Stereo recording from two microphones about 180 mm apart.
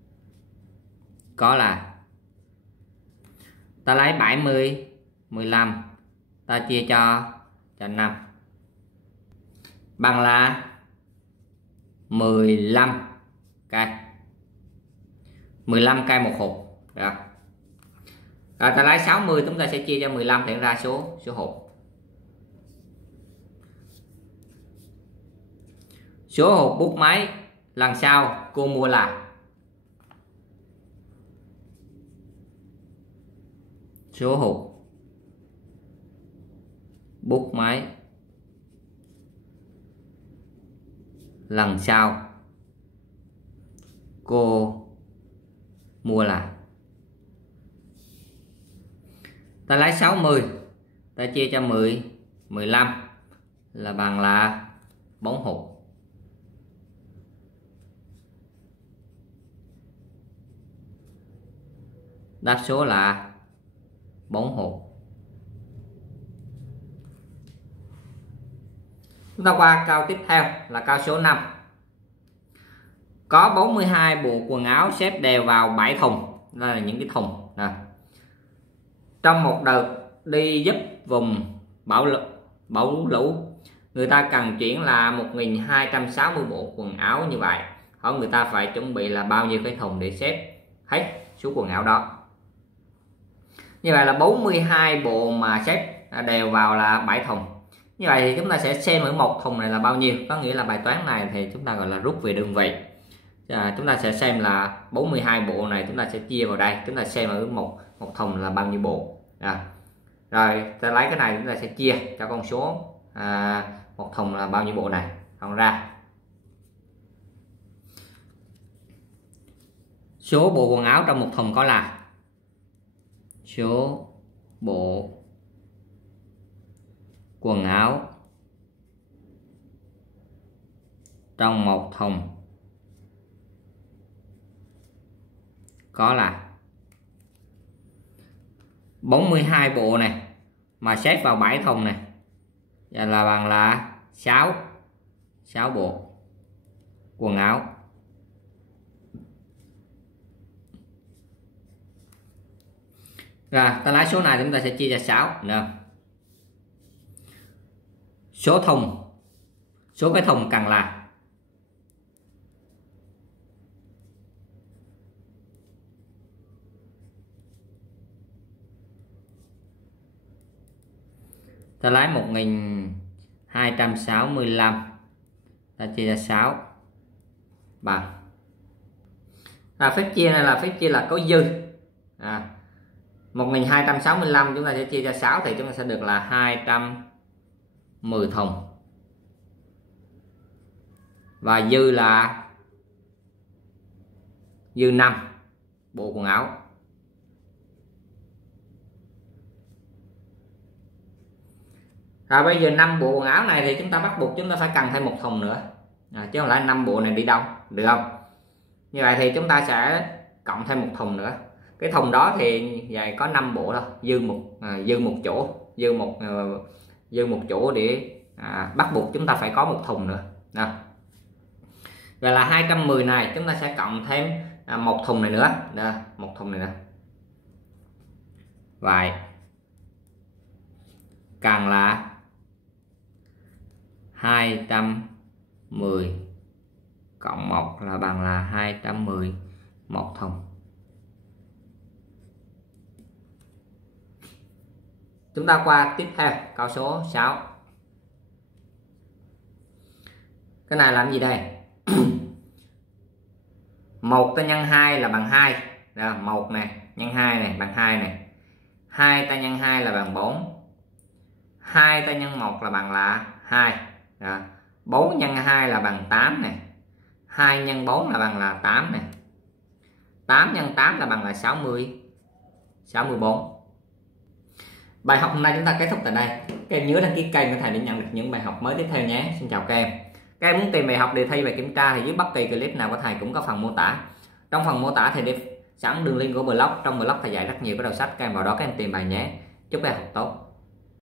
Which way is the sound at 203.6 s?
30° left (ahead or behind).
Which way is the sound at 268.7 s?
20° left (ahead or behind).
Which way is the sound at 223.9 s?
25° left (ahead or behind).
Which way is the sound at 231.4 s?
40° left (ahead or behind).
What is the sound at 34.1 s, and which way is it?
A man's voice, 45° left (ahead or behind).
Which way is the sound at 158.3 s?
40° left (ahead or behind).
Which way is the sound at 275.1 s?
20° left (ahead or behind).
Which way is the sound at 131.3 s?
45° left (ahead or behind).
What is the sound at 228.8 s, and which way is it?
Speech, 40° left (ahead or behind).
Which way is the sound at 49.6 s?
40° left (ahead or behind).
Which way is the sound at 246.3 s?
20° left (ahead or behind).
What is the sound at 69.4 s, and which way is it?
A man's voice, 20° left (ahead or behind).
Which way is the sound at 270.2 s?
20° left (ahead or behind).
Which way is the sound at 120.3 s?
55° left (ahead or behind).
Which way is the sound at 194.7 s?
15° left (ahead or behind).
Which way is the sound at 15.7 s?
35° left (ahead or behind).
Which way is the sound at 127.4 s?
50° left (ahead or behind).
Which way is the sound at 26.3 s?
35° left (ahead or behind).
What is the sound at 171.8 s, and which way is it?
Speech, 45° left (ahead or behind).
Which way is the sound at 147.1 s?
45° left (ahead or behind).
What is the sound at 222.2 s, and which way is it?
Speech, 35° left (ahead or behind).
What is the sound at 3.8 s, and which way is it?
Speech, 50° left (ahead or behind).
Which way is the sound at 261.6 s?
15° left (ahead or behind).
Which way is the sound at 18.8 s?
30° left (ahead or behind).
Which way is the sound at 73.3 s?
25° left (ahead or behind).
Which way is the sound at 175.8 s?
45° left (ahead or behind).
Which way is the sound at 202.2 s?
20° left (ahead or behind).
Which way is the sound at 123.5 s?
55° left (ahead or behind).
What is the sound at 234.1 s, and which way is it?
Speech, 40° left (ahead or behind).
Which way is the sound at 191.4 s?
25° left (ahead or behind).